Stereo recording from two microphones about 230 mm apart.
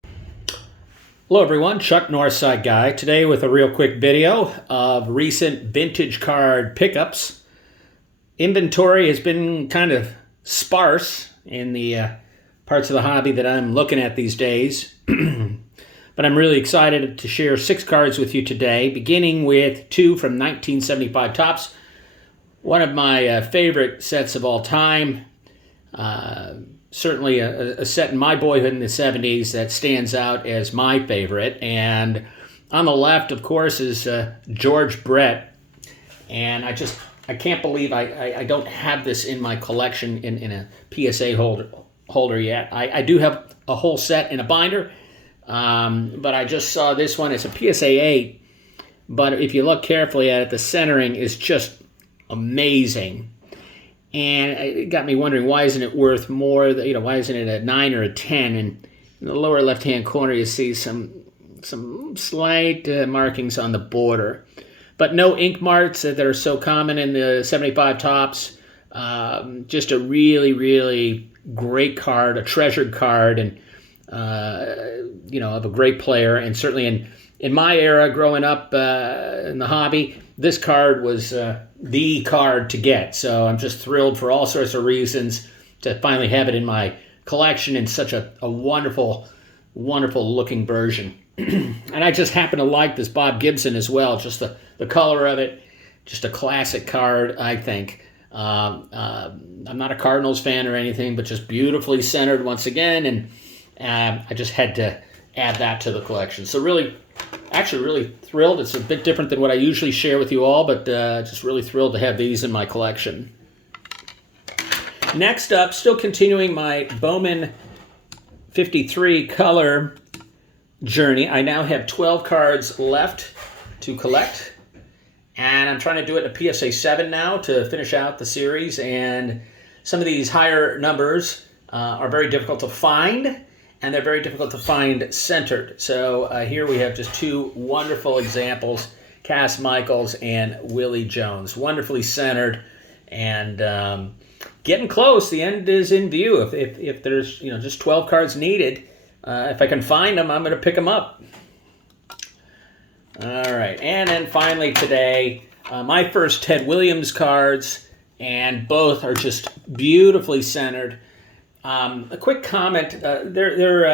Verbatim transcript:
Hello everyone, Chuck Northside Guy. Today with a real quick video of recent vintage card pickups. Inventory has been kind of sparse in the uh, parts of the hobby that I'm looking at these days. But I'm really excited to share six cards with you today, beginning with two from nineteen seventy-five Topps. One of my uh, favorite sets of all time. Uh, certainly a, a set in my boyhood in the seventies that stands out as my favorite. And on the left, of course, is uh, George Brett. And I just, I can't believe I, I, I don't have this in my collection in, in a P S A holder, holder yet. I, I do have a whole set in a binder, um, but I just saw this one. It's a P S A eight, but if you look carefully at it, the centering is just amazing. And it got me wondering, why isn't it worth more? You know, why isn't it a nine or a ten? And in the lower left-hand corner, you see some some slight uh, markings on the border, but no ink marks that are so common in the seventy-five Topps. Um, just a really, really great card, a treasured card, and uh, you know, of a great player. And certainly in in my era, growing up uh, in the hobby, this card was uh, the card to get. So I'm just thrilled for all sorts of reasons to finally have it in my collection in such a, a wonderful, wonderful looking version. And I just happen to like this Bob Gibson as well. Just the, the color of it, just a classic card, I think. Um, uh, I'm not a Cardinals fan or anything, but just beautifully centered once again. And uh, I just had to add that to the collection. So really, actually really thrilled. It's a bit different than what I usually share with you all, but uh, just really thrilled to have these in my collection. Next up, still continuing my Bowman fifty-three color journey. I now have twelve cards left to collect, and I'm trying to do it in a P S A seven now to finish out the series. And some of these higher numbers uh, are very difficult to find, and they're very difficult to find centered. So uh, here we have just two wonderful examples, Cass Michaels and Willie Jones, wonderfully centered and um, getting close. The end is in view. If, if, if there's you know just twelve cards needed, uh, if I can find them, I'm going to pick them up. All right, and then finally today, uh, my first Ted Williams cards, and both are just beautifully centered. Um, a quick comment, uh, they're, they're uh,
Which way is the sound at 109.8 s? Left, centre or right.
Left.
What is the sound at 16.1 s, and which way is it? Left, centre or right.
Speech, left.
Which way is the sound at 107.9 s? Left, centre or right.
Left.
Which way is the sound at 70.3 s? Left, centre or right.
Left.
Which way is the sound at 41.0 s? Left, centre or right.
Left.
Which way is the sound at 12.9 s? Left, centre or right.
Left.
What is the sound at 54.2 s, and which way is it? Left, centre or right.
Speech, left.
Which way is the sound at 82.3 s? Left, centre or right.
Left.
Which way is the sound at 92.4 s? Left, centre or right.
Left.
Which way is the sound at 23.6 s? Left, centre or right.
Left.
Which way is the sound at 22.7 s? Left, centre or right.
Left.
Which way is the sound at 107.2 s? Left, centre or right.
Left.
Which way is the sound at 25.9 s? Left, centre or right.
Left.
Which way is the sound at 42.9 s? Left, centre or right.
Left.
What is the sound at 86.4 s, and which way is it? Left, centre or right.
Speech, left.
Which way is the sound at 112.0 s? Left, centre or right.
Left.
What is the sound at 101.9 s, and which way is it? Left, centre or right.
Speech, left.